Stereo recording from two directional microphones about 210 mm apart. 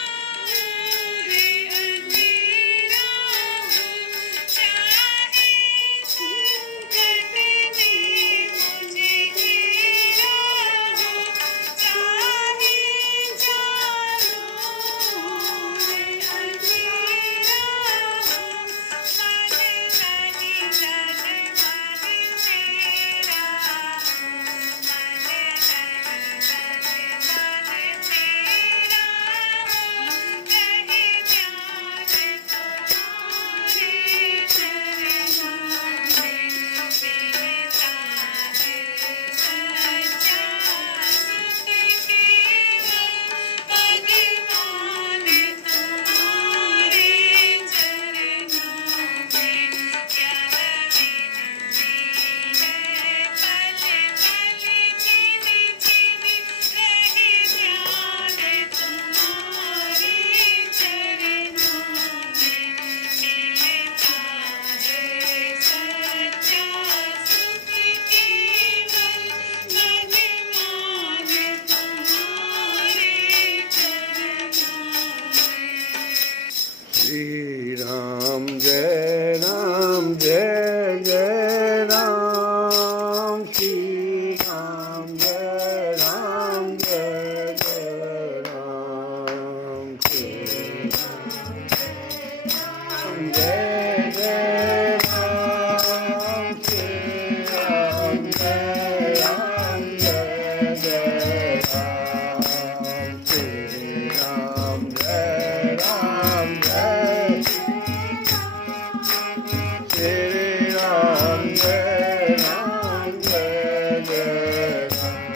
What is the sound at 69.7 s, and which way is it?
Music, 25° left (ahead or behind).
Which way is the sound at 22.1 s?
30° left (ahead or behind).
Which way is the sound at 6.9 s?
35° left (ahead or behind).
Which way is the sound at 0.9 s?
25° left (ahead or behind).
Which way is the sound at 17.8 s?
25° left (ahead or behind).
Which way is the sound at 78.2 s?
15° right (ahead or behind).